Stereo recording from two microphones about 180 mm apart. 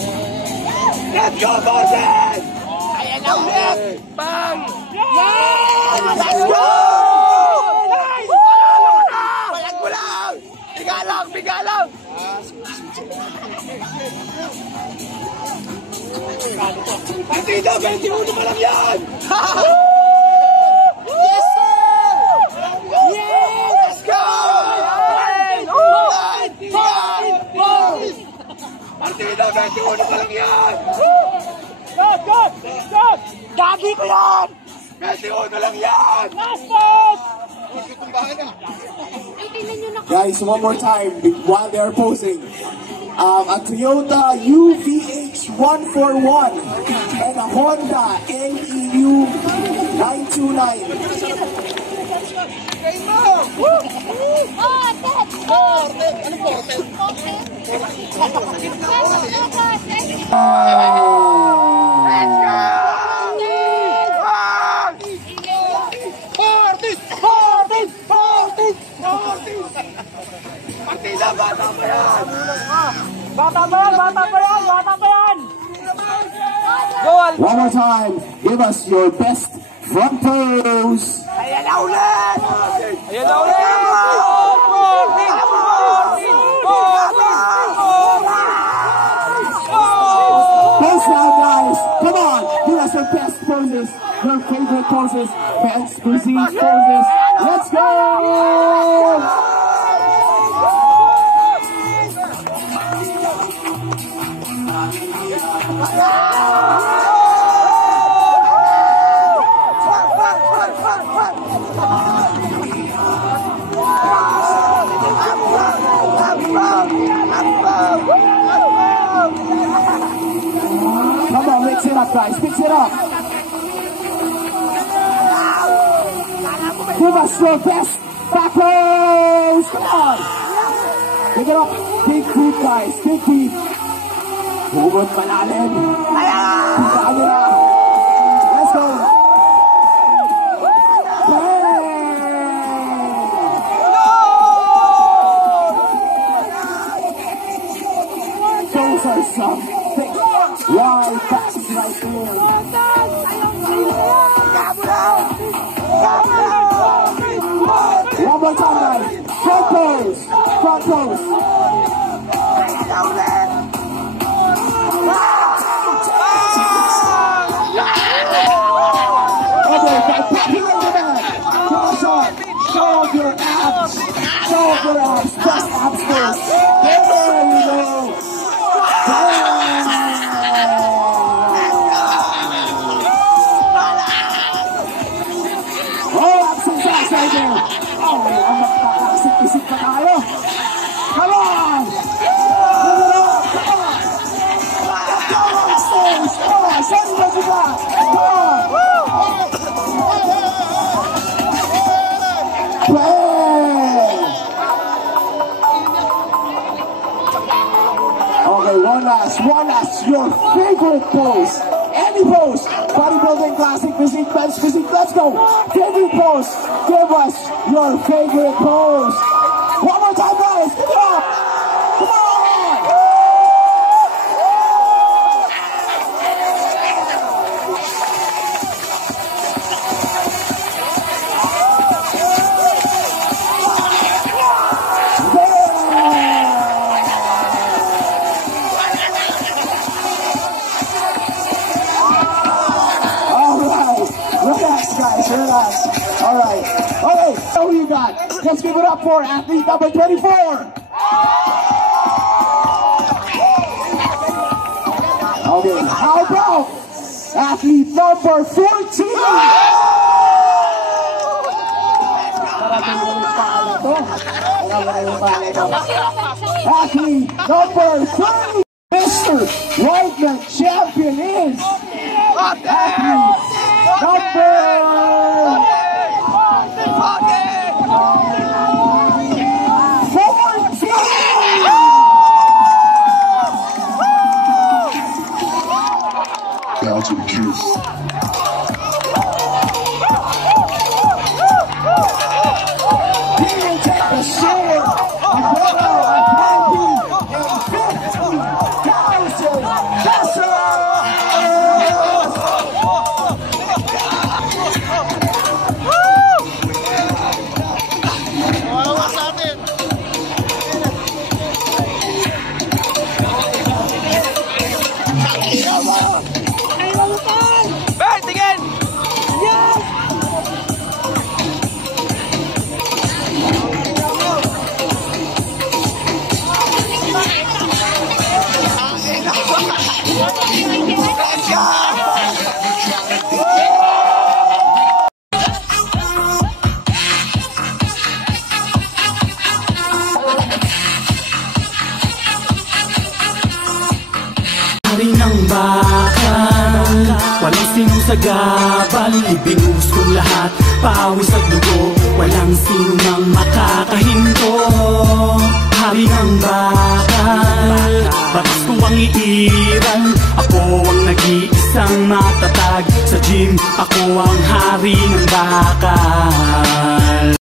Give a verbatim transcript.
Let's go, Moses! Ayan na ulit! Bang! Yan! Let's go! Nice! Balag mo lang! Biga lang! Biga lang! Partida! twenty-one pa lang yan! Yes, sir! Yes! Let's go! Partida! twenty-one pa lang yan! God! God! God! Gagi ko yan! twenty-one lang yan! Last pass! Guys, one more time while they are posing. Um, a Toyota U V H one forty-one and a Honda N E U nine twenty-nine. Partida, bata pa yan! Bata pa yan! Bata pa yan! Bata pa yan! One more time, give us your best front pose! Ayan na ulit! Ayan na ulit! Pose now, guys! Come on! Give us your best poses! Your favorite poses! The exclusive poses! Let's go! Come on, mix it up, guys. Mix it up. Give us your best back pose. Come on. Pick it up. Big feet, guys. Big feet. Hubot malalim. Pikaan nyo na. Let's go. Those are some thick wide backs right there. One more time, guys. Front pose. Front pose. Show off your abs. Show off your abs. Best abs first. There we go. Oh, action sa sa inyo. Oh, ang magkakasip-isip pa tayo. Come on! Come on! Come on! Come on, stage! Come on! Saan mo diba? Come on! Okay, one last, one last. Your favorite pose. Any pose. Bodybuilding classic physique, bench physique. Let's go. Favorite pose. Give us your favorite pose. One more time, guys. Come on. Come on. Relax, guys, relax. All right. Okay, so who you got? Let's give it up for athlete number twenty-four. Okay, how about athlete number fourteen? Athlete number three. Mister Whiteman champion is athlete number Belgian juice. He will take the share and go out and fifty thousand pesos. Ng bakal, walang sinusagabal, ibinus kong lahat, pawis at dugo, walang sino nang makakahinto. Hari ng bakal, batas ko ang iiral, ako ang nag-iisang matatag, sa gym ako ang hari ng bakal.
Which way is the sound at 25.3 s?
10° right (ahead or behind).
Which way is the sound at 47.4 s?
35° right (ahead or behind).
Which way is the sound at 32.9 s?
40° right (ahead or behind).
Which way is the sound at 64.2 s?
15° right (ahead or behind).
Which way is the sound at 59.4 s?
40° right (ahead or behind).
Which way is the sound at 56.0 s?
65° right (ahead or behind).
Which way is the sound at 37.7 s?
60° right (ahead or behind).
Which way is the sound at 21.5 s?
60° right (ahead or behind).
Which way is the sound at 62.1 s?
15° right (ahead or behind).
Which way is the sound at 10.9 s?
30° right (ahead or behind).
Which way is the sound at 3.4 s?
25° right (ahead or behind).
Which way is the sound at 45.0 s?
35° right (ahead or behind).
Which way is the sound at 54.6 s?
35° right (ahead or behind).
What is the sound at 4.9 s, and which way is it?
Speech, 45° right (ahead or behind).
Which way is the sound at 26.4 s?
35° right (ahead or behind).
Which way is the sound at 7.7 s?
45° right (ahead or behind).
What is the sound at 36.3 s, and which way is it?
Speech, 35° right (ahead or behind).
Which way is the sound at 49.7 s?
35° right (ahead or behind).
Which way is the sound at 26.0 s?
25° right (ahead or behind).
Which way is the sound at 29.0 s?
60° right (ahead or behind).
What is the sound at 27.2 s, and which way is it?
Crowd, 45° right (ahead or behind).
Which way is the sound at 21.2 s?
65° right (ahead or behind).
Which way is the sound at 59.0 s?
65° right (ahead or behind).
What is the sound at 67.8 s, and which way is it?
Child singing, 60° right (ahead or behind).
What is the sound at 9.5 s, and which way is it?
Yell, 30° right (ahead or behind).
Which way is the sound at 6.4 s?
30° right (ahead or behind).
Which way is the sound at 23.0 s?
50° right (ahead or behind).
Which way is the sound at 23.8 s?
25° right (ahead or behind).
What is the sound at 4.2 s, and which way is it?
Speech, 10° right (ahead or behind).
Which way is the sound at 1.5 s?
60° right (ahead or behind).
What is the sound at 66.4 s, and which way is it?
Children playing, 65° right (ahead or behind).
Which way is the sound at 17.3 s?
60° right (ahead or behind).